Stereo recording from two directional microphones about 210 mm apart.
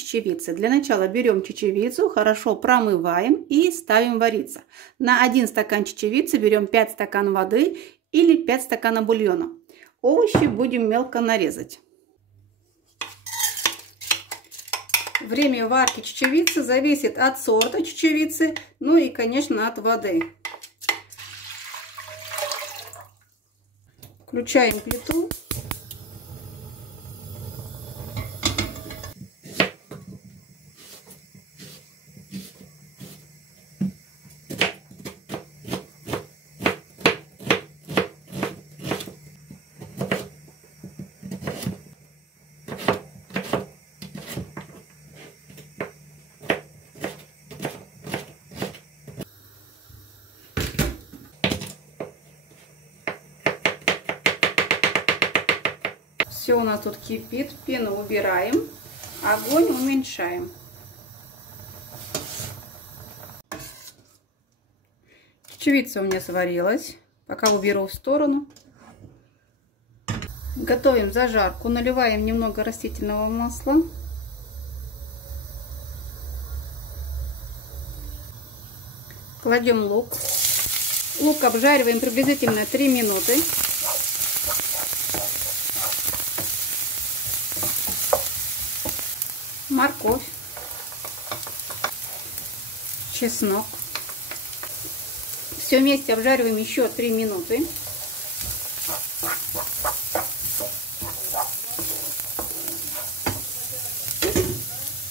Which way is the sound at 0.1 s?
50° right (ahead or behind).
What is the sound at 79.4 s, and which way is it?
Speech, 60° left (ahead or behind).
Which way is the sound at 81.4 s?
50° left (ahead or behind).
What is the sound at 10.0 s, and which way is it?
Speech, 40° right (ahead or behind).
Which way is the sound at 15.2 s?
55° left (ahead or behind).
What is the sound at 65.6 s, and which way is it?
Speech, 55° left (ahead or behind).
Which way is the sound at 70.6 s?
60° left (ahead or behind).